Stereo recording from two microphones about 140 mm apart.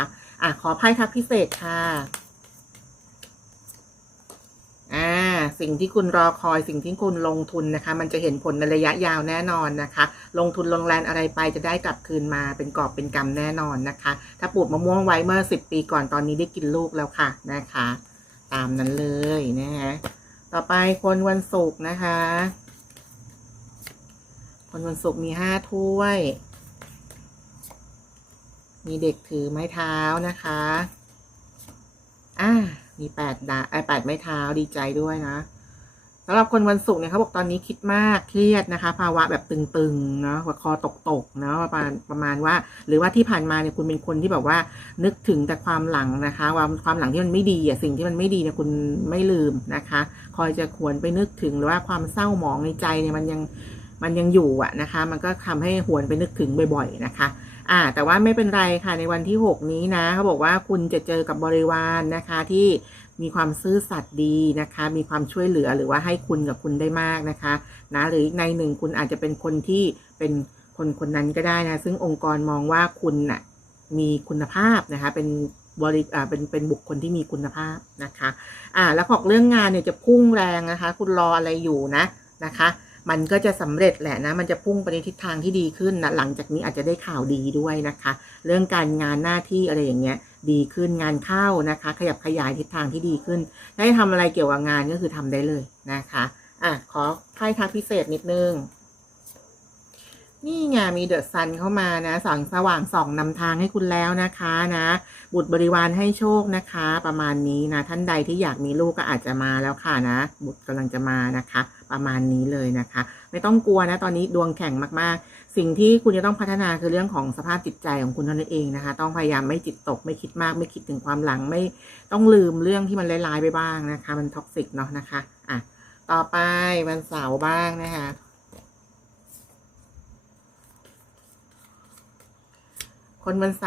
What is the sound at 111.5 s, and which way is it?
Speech, 10° left (ahead or behind).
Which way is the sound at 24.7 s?
Centre (ahead or behind).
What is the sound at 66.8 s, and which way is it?
Speech, 10° left (ahead or behind).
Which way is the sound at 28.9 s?
Centre (ahead or behind).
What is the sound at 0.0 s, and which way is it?
Speech, 15° left (ahead or behind).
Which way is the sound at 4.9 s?
Centre (ahead or behind).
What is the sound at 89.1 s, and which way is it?
A woman's voice, 15° left (ahead or behind).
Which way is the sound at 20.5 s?
15° left (ahead or behind).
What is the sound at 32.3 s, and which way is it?
Speech, 5° left (ahead or behind).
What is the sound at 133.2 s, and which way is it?
Speech, 5° left (ahead or behind).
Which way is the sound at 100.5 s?
Centre (ahead or behind).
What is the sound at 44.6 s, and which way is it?
Speech, 10° left (ahead or behind).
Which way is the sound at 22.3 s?
10° left (ahead or behind).